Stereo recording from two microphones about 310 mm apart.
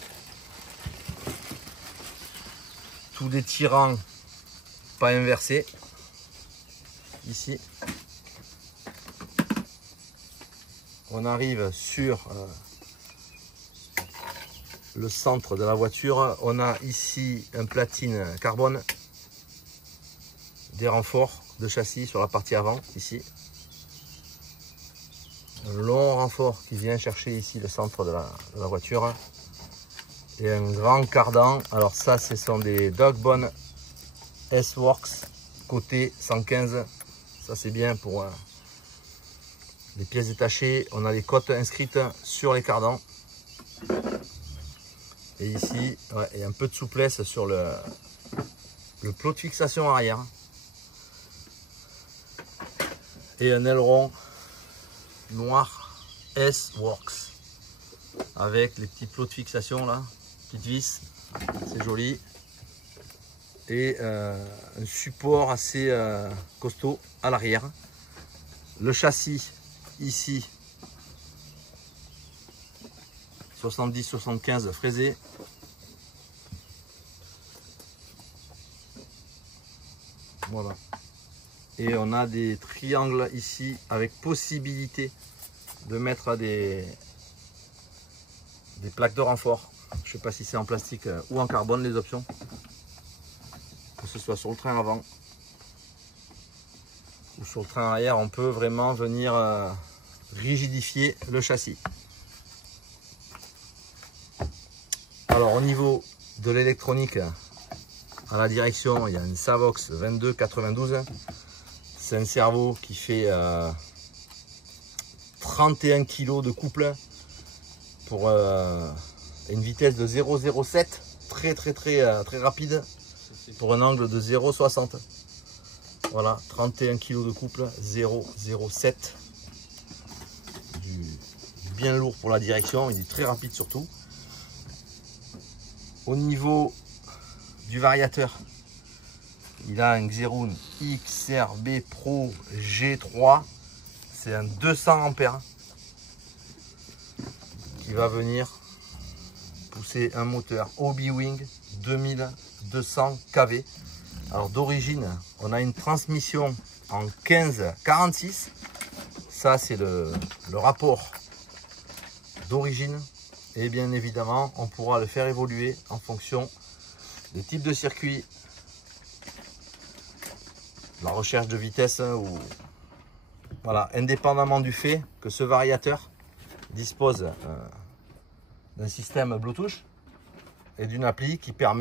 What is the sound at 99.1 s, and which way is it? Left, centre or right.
Speech, centre.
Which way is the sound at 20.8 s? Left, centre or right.
Centre.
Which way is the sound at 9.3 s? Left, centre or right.
Centre.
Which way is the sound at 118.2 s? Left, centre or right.
Centre.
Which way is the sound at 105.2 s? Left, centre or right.
Centre.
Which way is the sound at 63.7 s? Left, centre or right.
Centre.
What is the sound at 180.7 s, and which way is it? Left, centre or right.
Speech, centre.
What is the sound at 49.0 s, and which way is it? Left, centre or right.
Speech, centre.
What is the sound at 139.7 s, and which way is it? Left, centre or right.
Speech, centre.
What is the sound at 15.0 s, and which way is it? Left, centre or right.
Speech, centre.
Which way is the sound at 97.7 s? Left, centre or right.
Right.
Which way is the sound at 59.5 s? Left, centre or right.
Centre.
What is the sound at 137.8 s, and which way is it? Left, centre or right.
Speech, centre.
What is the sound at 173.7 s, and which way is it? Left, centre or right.
Speech, centre.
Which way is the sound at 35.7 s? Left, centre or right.
Centre.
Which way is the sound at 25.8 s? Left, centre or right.
Centre.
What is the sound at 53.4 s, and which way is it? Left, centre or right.
Speech, centre.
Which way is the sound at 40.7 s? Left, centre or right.
Centre.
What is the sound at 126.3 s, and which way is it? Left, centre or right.
Speech, centre.